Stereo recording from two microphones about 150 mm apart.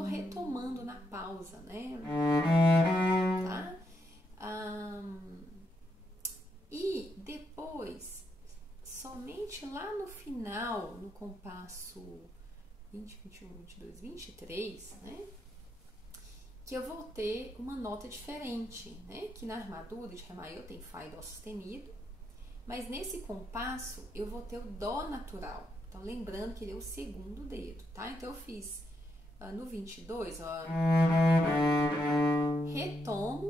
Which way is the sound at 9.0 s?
15° right (ahead or behind).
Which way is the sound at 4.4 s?
15° right (ahead or behind).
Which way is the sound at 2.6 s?
30° left (ahead or behind).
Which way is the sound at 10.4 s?
15° right (ahead or behind).